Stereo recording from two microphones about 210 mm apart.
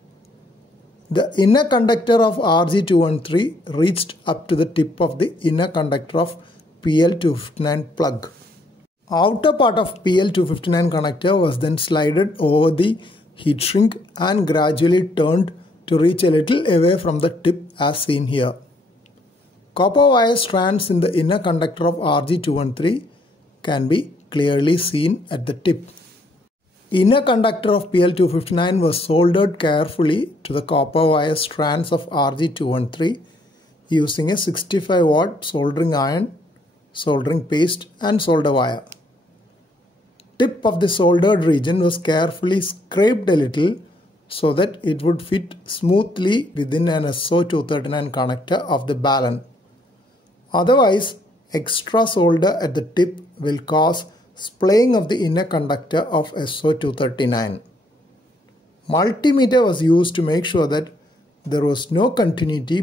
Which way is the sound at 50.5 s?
20° left (ahead or behind).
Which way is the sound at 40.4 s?
20° left (ahead or behind).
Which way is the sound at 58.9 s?
20° left (ahead or behind).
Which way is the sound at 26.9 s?
25° left (ahead or behind).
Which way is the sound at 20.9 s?
25° left (ahead or behind).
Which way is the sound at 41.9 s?
20° left (ahead or behind).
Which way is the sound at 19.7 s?
25° left (ahead or behind).